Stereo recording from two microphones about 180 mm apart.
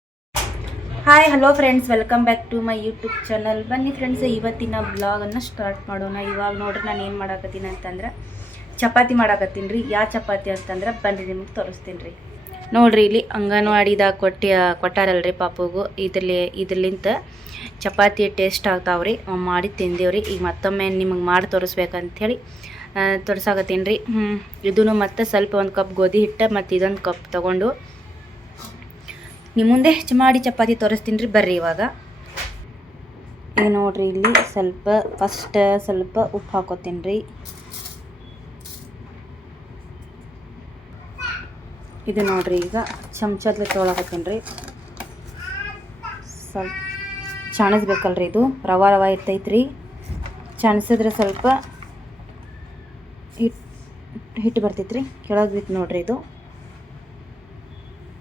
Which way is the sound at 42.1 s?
10° right (ahead or behind).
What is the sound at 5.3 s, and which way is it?
A woman's voice, 20° left (ahead or behind).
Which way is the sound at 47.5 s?
10° right (ahead or behind).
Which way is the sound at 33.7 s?
15° right (ahead or behind).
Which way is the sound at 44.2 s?
10° right (ahead or behind).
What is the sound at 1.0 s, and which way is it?
Speech, centre (ahead or behind).